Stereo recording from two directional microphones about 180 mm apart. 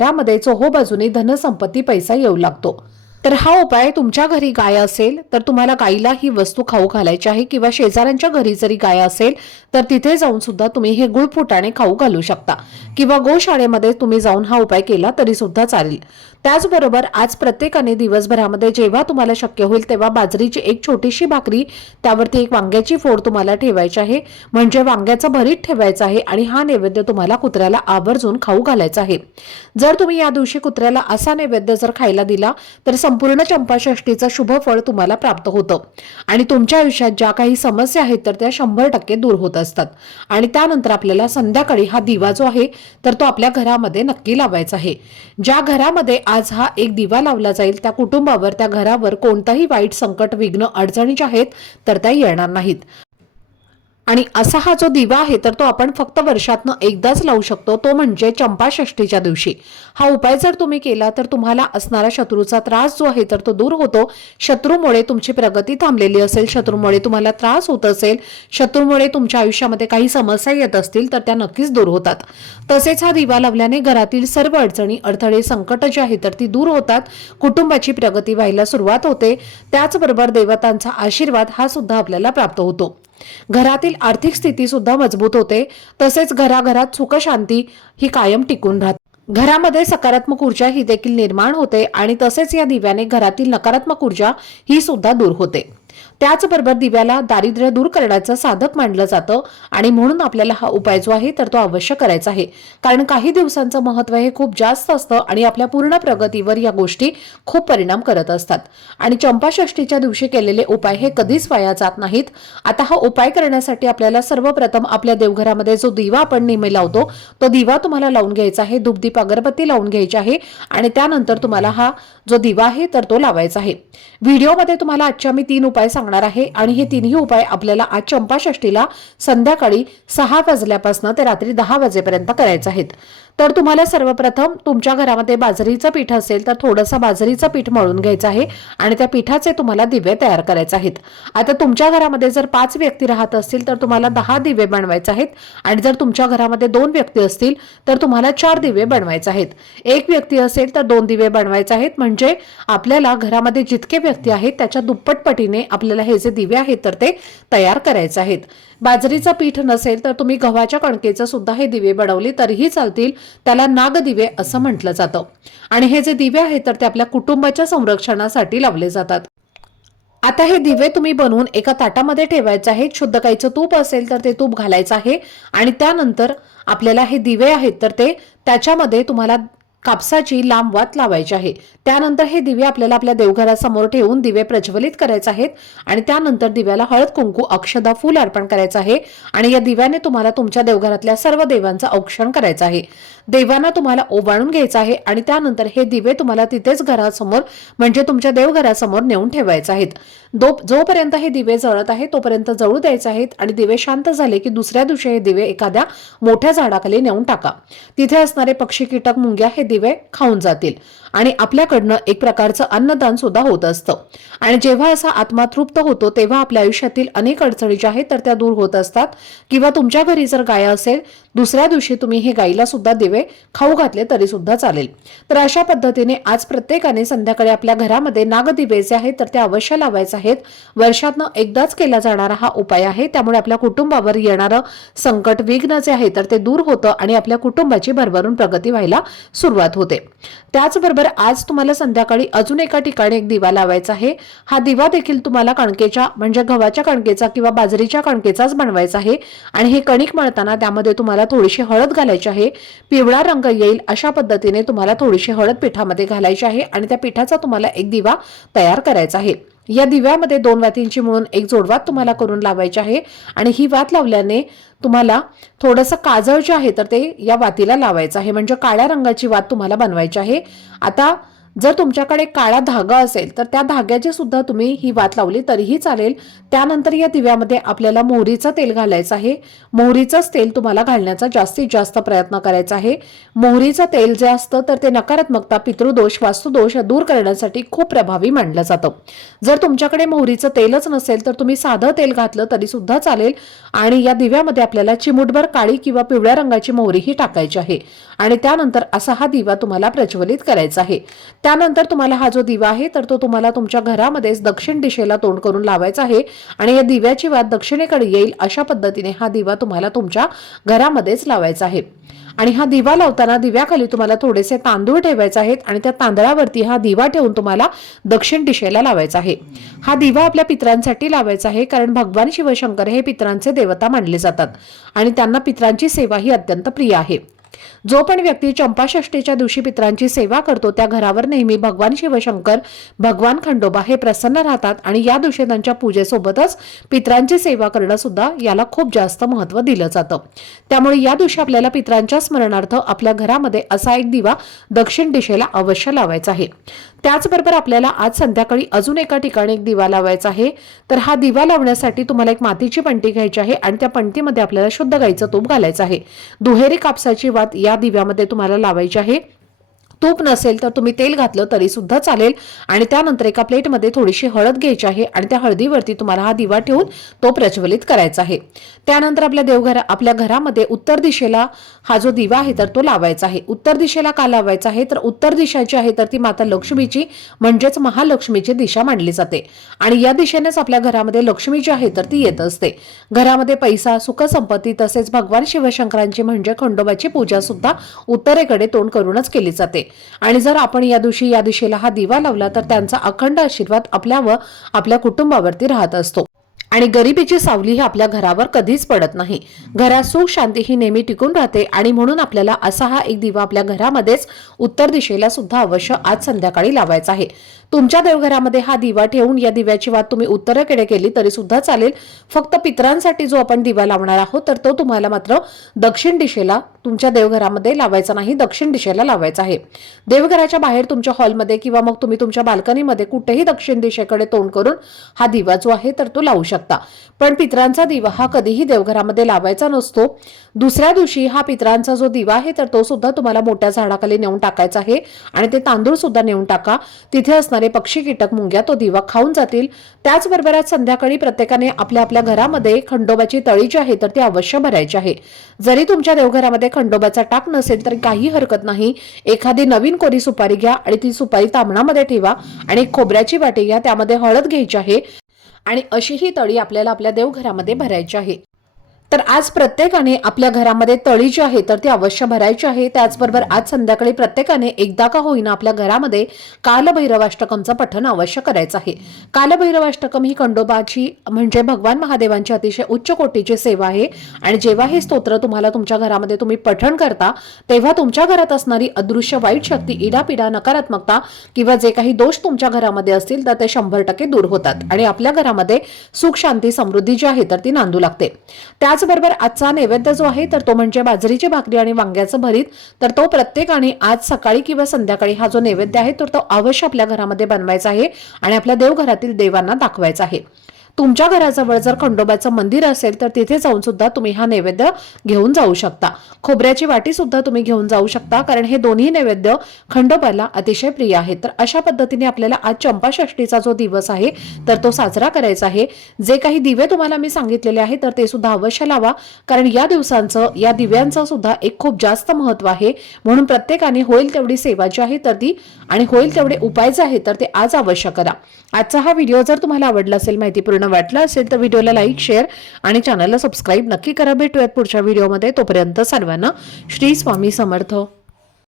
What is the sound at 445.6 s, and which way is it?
A woman's voice, 35° left (ahead or behind).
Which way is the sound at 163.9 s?
30° left (ahead or behind).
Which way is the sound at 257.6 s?
35° left (ahead or behind).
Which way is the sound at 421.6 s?
30° left (ahead or behind).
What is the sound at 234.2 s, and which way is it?
Speech, 30° left (ahead or behind).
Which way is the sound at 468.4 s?
30° left (ahead or behind).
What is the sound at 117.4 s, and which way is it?
Speech, 35° left (ahead or behind).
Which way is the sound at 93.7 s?
35° left (ahead or behind).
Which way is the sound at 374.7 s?
30° left (ahead or behind).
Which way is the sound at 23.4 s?
35° left (ahead or behind).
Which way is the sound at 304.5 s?
30° left (ahead or behind).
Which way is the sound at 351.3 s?
35° left (ahead or behind).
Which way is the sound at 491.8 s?
30° left (ahead or behind).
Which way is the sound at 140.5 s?
30° left (ahead or behind).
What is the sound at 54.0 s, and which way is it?
Speech, 40° left (ahead or behind).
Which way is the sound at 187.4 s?
45° left (ahead or behind).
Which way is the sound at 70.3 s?
50° left (ahead or behind).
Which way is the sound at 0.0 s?
30° left (ahead or behind).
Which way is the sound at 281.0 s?
30° left (ahead or behind).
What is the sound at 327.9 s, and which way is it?
A woman's voice, 35° left (ahead or behind).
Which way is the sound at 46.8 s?
35° left (ahead or behind).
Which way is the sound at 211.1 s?
35° left (ahead or behind).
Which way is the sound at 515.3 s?
35° left (ahead or behind).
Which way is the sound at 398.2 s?
30° left (ahead or behind).